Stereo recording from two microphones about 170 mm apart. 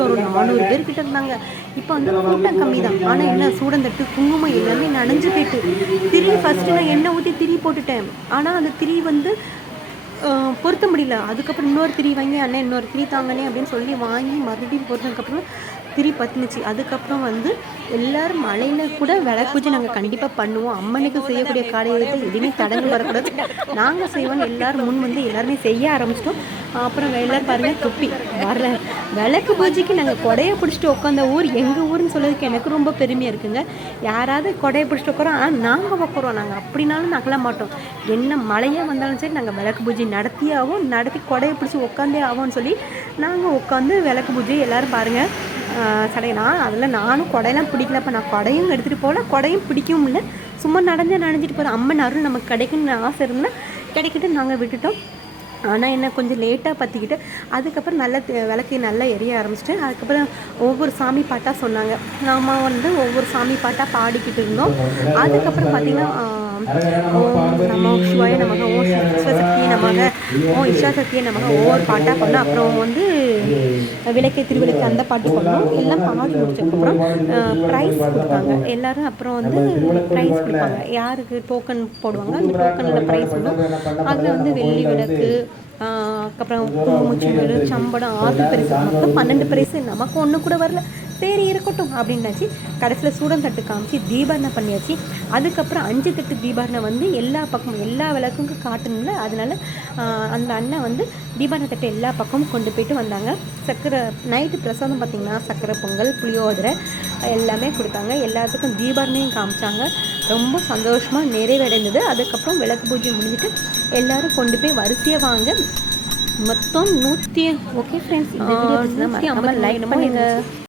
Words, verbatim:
ஒரு நானூறு பேர் கிட்ட இருந்தாங்க. இப்போ வந்து கூட்டம் கம்மி தான். ஆனால் என்ன சூடந்தட்டு குங்குமம் எல்லாமே நனைஞ்சு போயிட்டு திரி ஃபஸ்ட்டு நான் எண்ணெய் ஊற்றி திரி போட்டுட்டேன். ஆனால் அந்த திரி வந்து பொருத்த முடியல. அதுக்கப்புறம் இன்னொரு திரி வாங்கி அண்ணன் இன்னொரு திரி தாங்கண்ணே அப்படின்னு சொல்லி வாங்கி மறுபடியும் பொறுத்ததுக்கப்புறம் திரி பத்துனுச்சு. அதுக்கப்புறம் வந்து எல்லோரும் மழையில் கூட விளக்கு பூஜை நாங்கள் கண்டிப்பாக பண்ணுவோம். அம்மனுக்கு செய்யக்கூடிய காரியத்தை எதுவுமே தடங்கு வரக்கூடாது, நாங்கள் செய்வோம். எல்லோரும் முன் வந்து எல்லாருமே செய்ய ஆரம்பிச்சிட்டோம். அப்புறம் எல்லோரும் பாருங்கள் தொப்பி வரல விளக்கு பூஜைக்கு நாங்கள் கொடையை பிடிச்சிட்டு உட்காந்த ஊர் எங்கள் ஊர்னு சொல்கிறதுக்கு எனக்கு ரொம்ப பெருமையாக இருக்குங்க. யாராவது கொடையை பிடிச்சிட்டு உட்காரோம், ஆனால் நாங்கள் உட்காரோம். நாங்கள் அப்படின்னாலும் நகல மாட்டோம். என்ன மழையாக வந்தாலும் சரி நாங்கள் விளக்கு பூஜை நடத்தியே ஆகும், நடத்தி கொடையை பிடிச்சி உட்காந்தே ஆகும்னு சொல்லி நாங்கள் உட்காந்து விளக்கு பூஜை எல்லோரும் பாருங்கள் சடையனா. அதில் நானும் கொடையெல்லாம் பிடிக்கலப்போ நான் கொடையும் எடுத்துகிட்டு போகல, கொடையும் பிடிக்கவும் இல்லை. சும்மா நடந்து நனைஞ்சிட்டு போகிறோம். அம்மன் அருள் நமக்கு கிடைக்குன்னு ஆசை இருந்தால் கிடைக்கிட்டு நாங்கள் விட்டுட்டோம். ஆனால் என்ன கொஞ்சம் லேட்டாக பற்றிக்கிட்டு அதுக்கப்புறம் நல்லா விளக்கு நல்லா எரிய ஆரம்பிச்சிட்டு அதுக்கப்புறம் ஒவ்வொரு சாமி பாட்டாக சொன்னாங்க. நாம வந்து ஒவ்வொரு சாமி பாட்டாக பாடிக்கிட்டு இருந்தோம். அதுக்கப்புறம் பார்த்திங்கன்னா ஓம் நமோ சிவாய நமக, ஓம் சிவசக்தியை நமக, ஓம் இஷாசக்தியை நமக ஒவ்வொரு பாட்டாக பண்ணோம். அப்புறம் வந்து விளக்கே திருவிளக்கு அந்த பாட்டு பண்ணோம். எல்லாம் பாடி முடிச்சதுக்கப்புறம் ப்ரைஸ் கொடுத்தாங்க எல்லோரும். அப்புறம் வந்து ப்ரைஸ் கொடுப்பாங்க, யாருக்கு டோக்கன் போடுவாங்க அந்த டோக்கனில் ப்ரைஸ் வரும். அதில் வந்து வெள்ளி விளக்கு, அதுக்கப்புறம் குங்குமச்சிமரு, சம்படம், ஆறு பரிசு, மொத்தம் பன்னெண்டு பரிசு. நமக்கு ஒன்று கூட வரல, சரி இருக்கட்டும் அப்படின்னாச்சு. கடைசியில் சூடந்தட்டு காமிச்சு தீபாரணை பண்ணியாச்சு. அதுக்கப்புறம் அஞ்சு தட்டு தீபாரணை வந்து எல்லா பக்கமும் எல்லா விளக்குக்கும் காட்டணும்ல, அதனால அந்த அண்ணன் வந்து தீபாரணை தட்டு எல்லா பக்கமும் கொண்டு போயிட்டு வந்தாங்க. சக்கரை நைட்டு பிரசாதம் பார்த்திங்கன்னா சக்கரை பொங்கல், புளியோதரை எல்லாமே கொடுத்தாங்க. எல்லாத்துக்கும் தீபாரணையும் காமிச்சாங்க. ரொம்ப சந்தோஷமாக நிறைவடைந்தது. அதுக்கப்புறம் விளக்கு பூஜை முடிஞ்சிட்டு எல்லோரும் கொண்டு போய் வரிசையாக வாங்க. மொத்தம் நூற்றி ஓகே ஃப்ரெண்ட்ஸ், இந்த வீடியோ லைக் பண்ணுங்க.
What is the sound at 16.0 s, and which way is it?
A woman's voice, 20° right (ahead or behind).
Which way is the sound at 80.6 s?
10° right (ahead or behind).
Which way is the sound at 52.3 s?
10° left (ahead or behind).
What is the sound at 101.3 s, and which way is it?
Speech, 10° right (ahead or behind).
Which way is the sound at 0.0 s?
20° right (ahead or behind).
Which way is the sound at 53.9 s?
35° right (ahead or behind).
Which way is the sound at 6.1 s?
15° right (ahead or behind).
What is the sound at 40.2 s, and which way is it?
A woman's voice, 15° right (ahead or behind).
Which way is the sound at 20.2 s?
20° right (ahead or behind).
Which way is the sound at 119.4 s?
25° right (ahead or behind).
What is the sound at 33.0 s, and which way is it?
A woman's voice, 5° right (ahead or behind).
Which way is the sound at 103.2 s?
10° right (ahead or behind).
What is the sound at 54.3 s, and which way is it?
A woman's voice, 10° right (ahead or behind).